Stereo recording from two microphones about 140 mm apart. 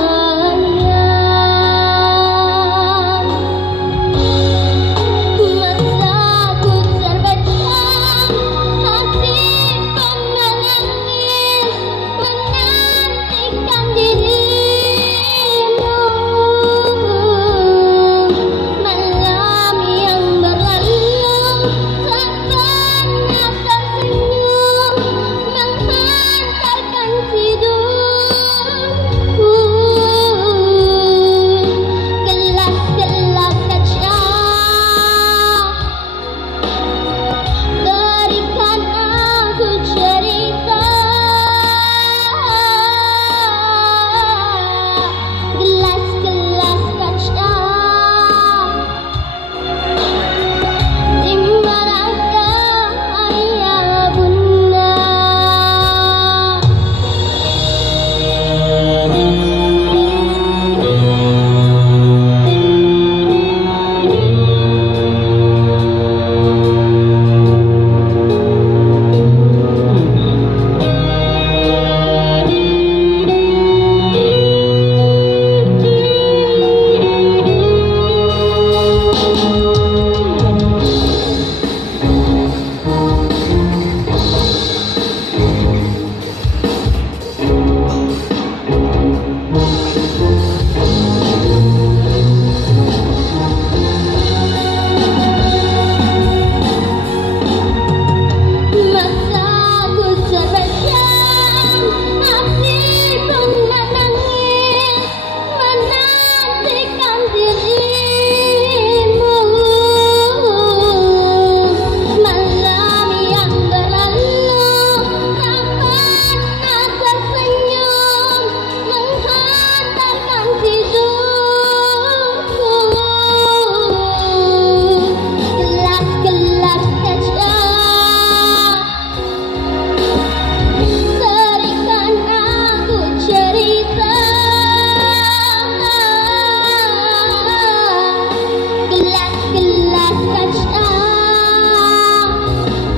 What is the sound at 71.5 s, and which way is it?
Music, 50° right (ahead or behind).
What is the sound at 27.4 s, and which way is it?
Music, 55° right (ahead or behind).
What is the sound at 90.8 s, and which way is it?
Music, 60° right (ahead or behind).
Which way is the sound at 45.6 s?
45° right (ahead or behind).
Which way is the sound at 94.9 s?
55° right (ahead or behind).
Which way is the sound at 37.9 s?
55° right (ahead or behind).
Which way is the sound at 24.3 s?
55° right (ahead or behind).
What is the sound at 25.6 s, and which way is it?
Music, 60° right (ahead or behind).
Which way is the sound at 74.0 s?
55° right (ahead or behind).